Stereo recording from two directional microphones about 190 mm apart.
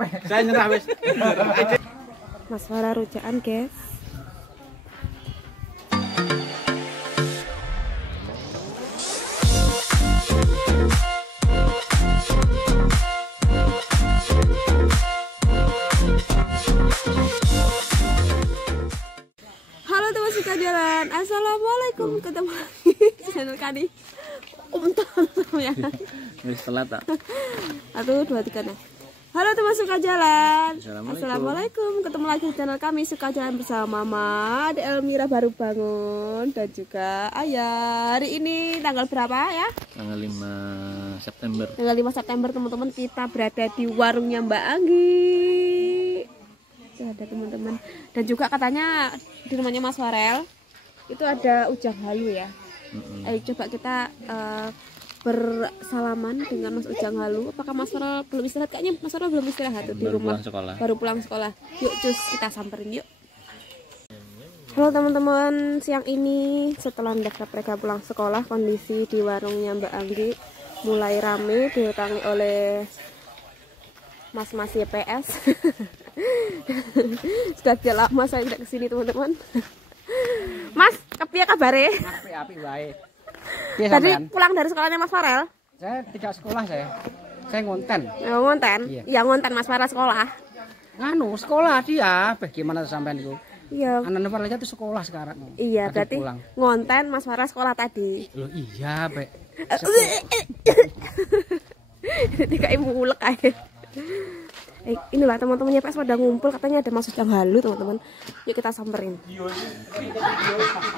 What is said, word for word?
Saya nyerah wes. Mas Farah rujaan, guys. Halo teman suka jalan, assalamualaikum, ketemu lagi channel kami. Untung ya. Setelah tak. Satu dua tiga nih. Halo teman suka jalan, assalamualaikum. assalamualaikum, ketemu lagi di channel kami suka jalan bersama Mama, Ade Elmira baru bangun dan juga Ayah. Hari ini tanggal berapa ya? Tanggal lima September. Tanggal lima September teman-teman, kita berada di warungnya Mbak Anggi. Itu ada teman-teman. Dan juga katanya di rumahnya Mas Farel itu ada ujang halu ya. Mm-hmm. Ayo coba kita uh, bersalaman dengan Mas Ujang Halu. Apakah Mas Farel belum istirahat? Kayaknya Mas Farel belum istirahat tuh di rumah. Pulang sekolah. Baru pulang sekolah. Yuk cus, kita samperin yuk. Halo teman-teman, siang ini setelah mereka pulang sekolah, kondisi di warungnya Mbak Anggi mulai rame, didatangi oleh mas-mas Y P S. Sudah tidak lama saya tidak kesini teman-teman. Mas, kepiye kabare? Api-api wae. Tadi pulang dari sekolahnya Mas Farel? Saya tidak sekolah saya. Saya ngonten. Oh, ngonten? Iya, ya, ngonten Mas Farel sekolah. Nganu, sekolah dia. Bagaimana sampean itu? Iya. Anak Farel aja tuh sekolah sekarang. Iya, tadi berarti pulang. Ngonten Mas Farel sekolah tadi. Loh iya, Pak. Jadi kayak mulek aja. Eh, inilah teman-teman Y P S pada ngumpul, katanya ada Mas Ujang Halu teman-teman. Yuk kita samperin.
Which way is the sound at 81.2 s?
10° right (ahead or behind).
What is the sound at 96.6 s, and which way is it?
A woman's voice, 20° left (ahead or behind).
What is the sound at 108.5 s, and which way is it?
Speech, 20° left (ahead or behind).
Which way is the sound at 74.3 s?
20° left (ahead or behind).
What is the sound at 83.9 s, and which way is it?
A woman's voice, 15° right (ahead or behind).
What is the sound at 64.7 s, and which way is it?
Speech, 15° left (ahead or behind).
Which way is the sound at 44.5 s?
5° right (ahead or behind).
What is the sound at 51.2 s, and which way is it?
Speech, 50° left (ahead or behind).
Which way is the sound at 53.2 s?
20° left (ahead or behind).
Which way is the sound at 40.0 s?
10° right (ahead or behind).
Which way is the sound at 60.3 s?
5° right (ahead or behind).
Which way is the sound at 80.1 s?
10° left (ahead or behind).